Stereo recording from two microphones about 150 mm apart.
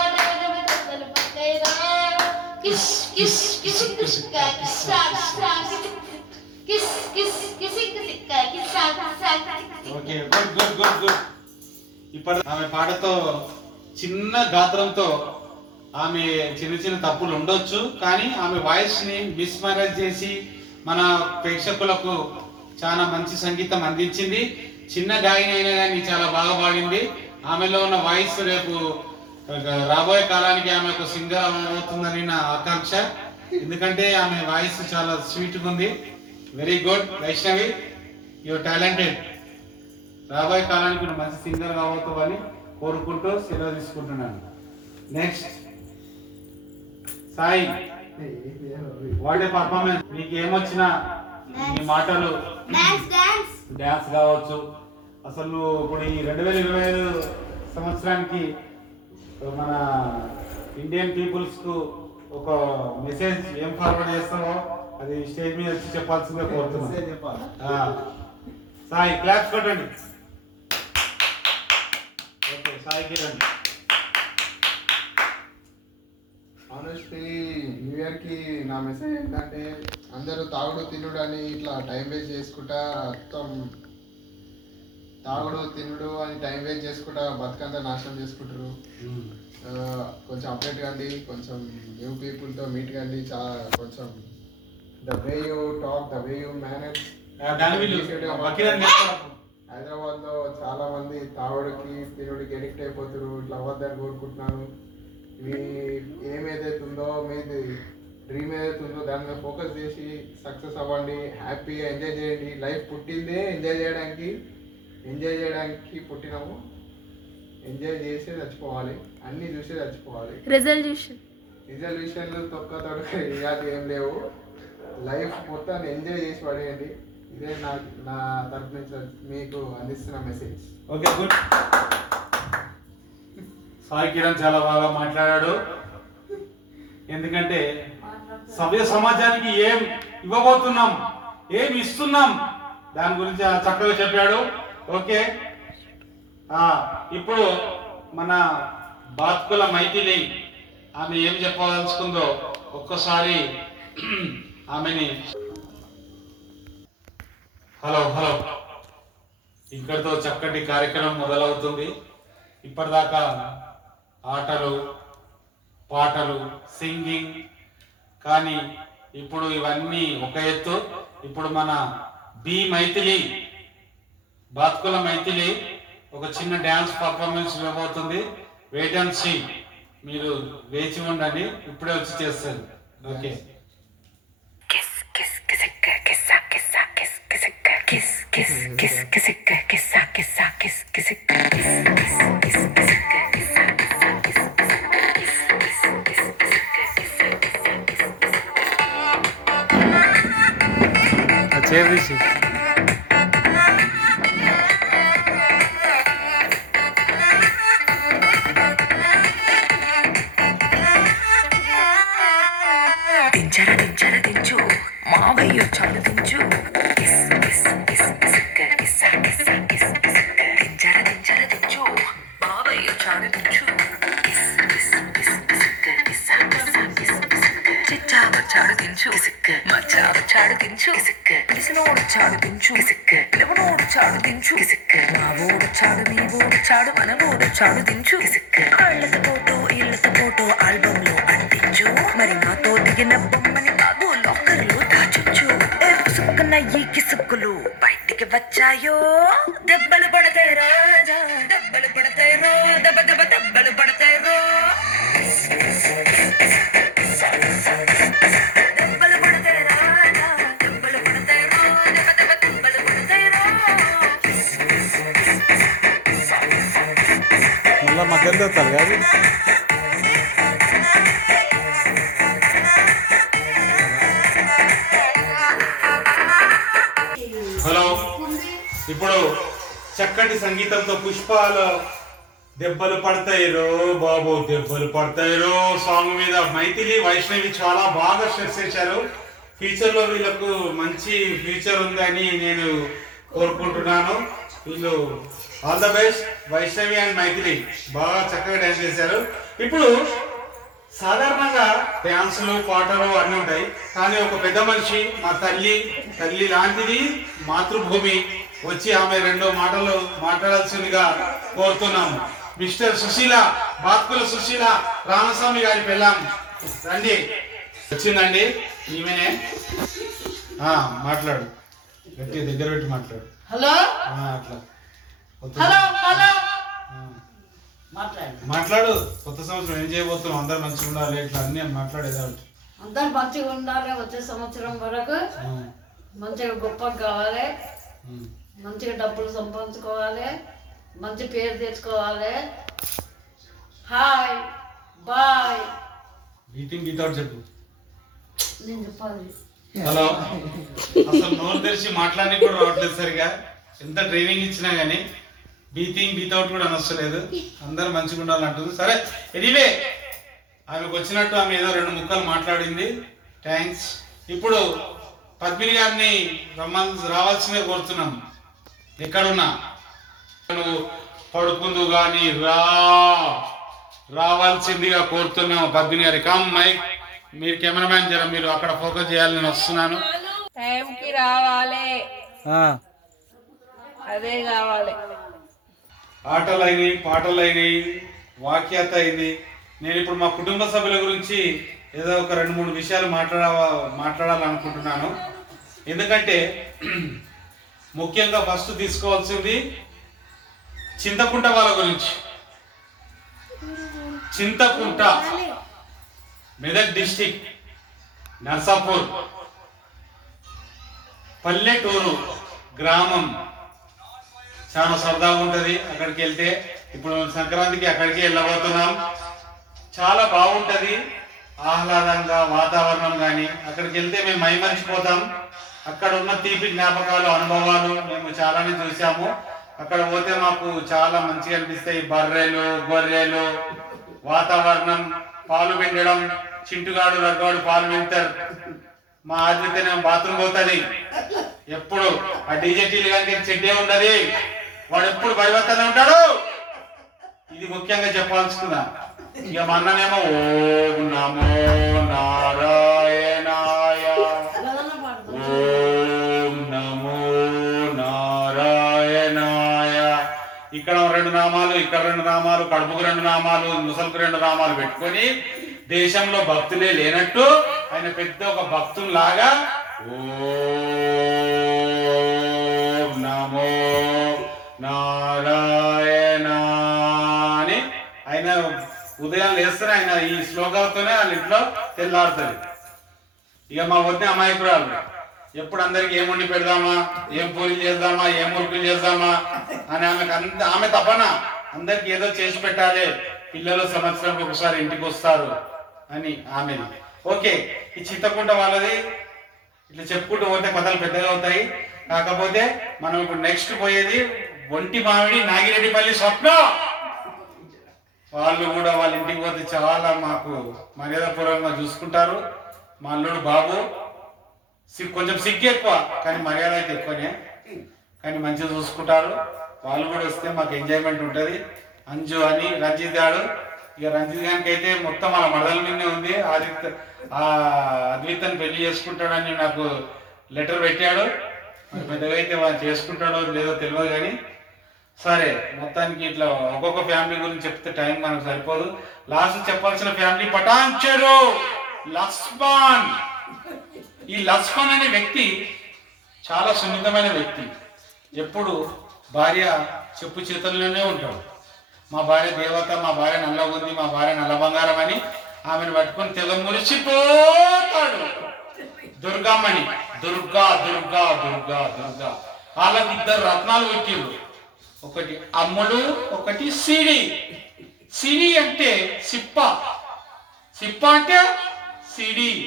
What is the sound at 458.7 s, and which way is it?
Mantra, 10° left (ahead or behind).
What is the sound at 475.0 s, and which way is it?
Mantra, 5° left (ahead or behind).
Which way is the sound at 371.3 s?
5° left (ahead or behind).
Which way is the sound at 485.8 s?
Centre (ahead or behind).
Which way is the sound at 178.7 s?
Centre (ahead or behind).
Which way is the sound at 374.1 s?
15° left (ahead or behind).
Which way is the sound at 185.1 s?
80° left.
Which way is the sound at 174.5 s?
5° left (ahead or behind).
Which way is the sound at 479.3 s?
5° left (ahead or behind).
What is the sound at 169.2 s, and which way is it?
A man's voice, 5° left (ahead or behind).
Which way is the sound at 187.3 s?
90° left.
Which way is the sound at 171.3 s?
Centre (ahead or behind).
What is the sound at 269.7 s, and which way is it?
Music, 90° left.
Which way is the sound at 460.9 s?
10° left (ahead or behind).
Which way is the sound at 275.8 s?
10° right (ahead or behind).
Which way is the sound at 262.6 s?
90° left.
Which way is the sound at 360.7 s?
Centre (ahead or behind).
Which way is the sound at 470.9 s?
5° left (ahead or behind).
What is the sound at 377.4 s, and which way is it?
A man's voice, centre (ahead or behind).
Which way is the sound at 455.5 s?
5° left (ahead or behind).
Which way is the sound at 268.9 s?
90° left.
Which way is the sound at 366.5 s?
5° left (ahead or behind).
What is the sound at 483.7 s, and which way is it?
A man's voice, centre (ahead or behind).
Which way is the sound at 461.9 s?
10° left (ahead or behind).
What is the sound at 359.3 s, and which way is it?
A man's voice, 5° left (ahead or behind).